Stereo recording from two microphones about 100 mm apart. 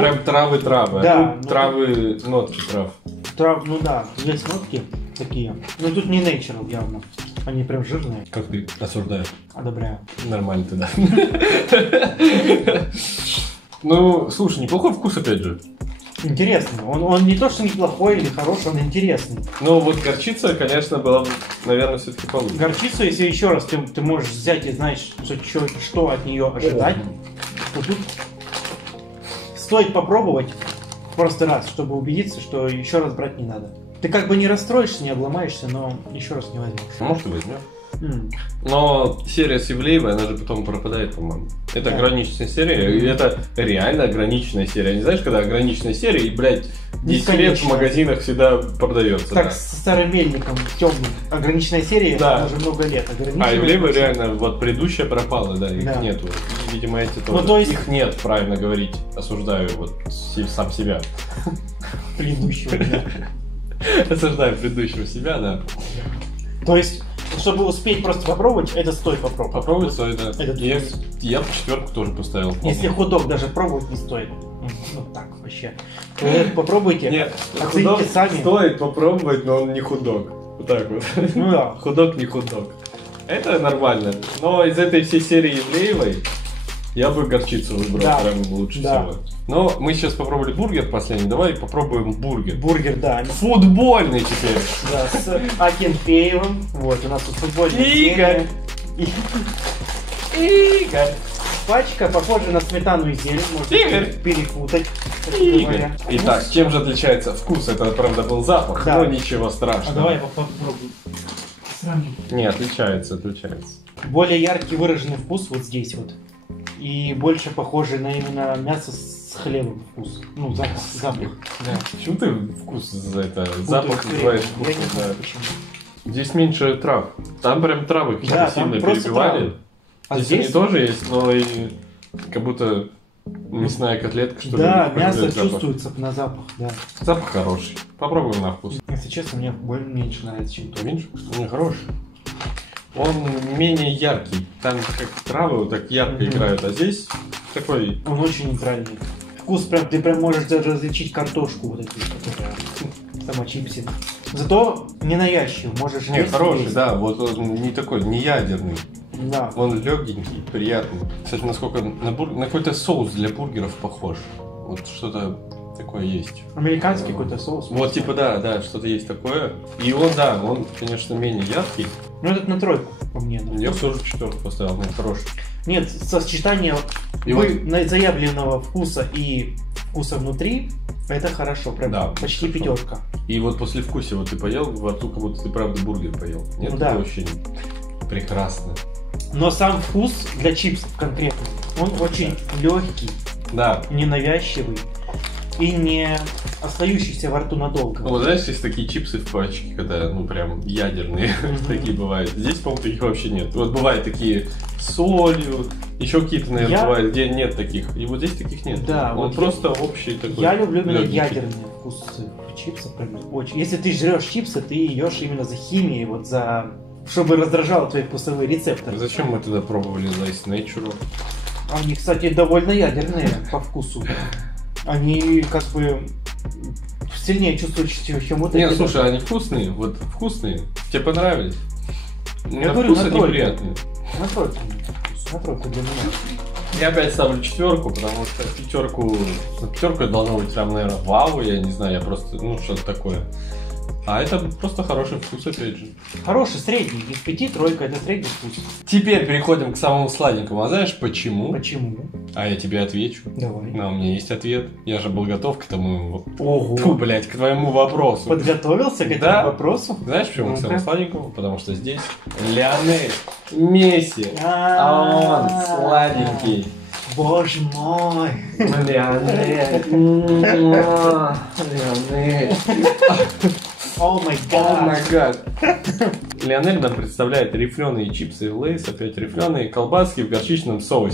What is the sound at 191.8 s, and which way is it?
Speech, centre (ahead or behind).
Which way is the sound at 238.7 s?
30° right (ahead or behind).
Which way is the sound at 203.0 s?
20° right (ahead or behind).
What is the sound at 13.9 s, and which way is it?
Speech, 15° right (ahead or behind).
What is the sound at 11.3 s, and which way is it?
Speech, 25° right (ahead or behind).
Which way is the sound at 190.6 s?
35° left (ahead or behind).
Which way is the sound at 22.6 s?
35° left (ahead or behind).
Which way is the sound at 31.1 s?
35° left (ahead or behind).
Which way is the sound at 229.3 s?
Centre (ahead or behind).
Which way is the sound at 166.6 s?
35° left (ahead or behind).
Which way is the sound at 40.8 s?
25° right (ahead or behind).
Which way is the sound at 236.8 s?
20° right (ahead or behind).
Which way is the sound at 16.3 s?
35° left (ahead or behind).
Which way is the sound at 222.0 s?
35° left (ahead or behind).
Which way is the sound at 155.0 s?
40° left (ahead or behind).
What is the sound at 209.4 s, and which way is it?
Speech, 20° right (ahead or behind).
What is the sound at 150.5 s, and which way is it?
Speech, 30° left (ahead or behind).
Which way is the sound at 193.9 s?
30° left (ahead or behind).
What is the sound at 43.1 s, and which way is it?
Speech, centre (ahead or behind).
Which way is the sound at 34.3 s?
30° left (ahead or behind).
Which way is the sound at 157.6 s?
25° right (ahead or behind).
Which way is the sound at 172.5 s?
30° left (ahead or behind).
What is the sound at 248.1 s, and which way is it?
Speech, 30° left (ahead or behind).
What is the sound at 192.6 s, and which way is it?
Speech, 40° left (ahead or behind).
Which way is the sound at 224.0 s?
30° left (ahead or behind).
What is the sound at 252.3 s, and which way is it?
Speech, 15° right (ahead or behind).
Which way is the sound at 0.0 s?
25° right (ahead or behind).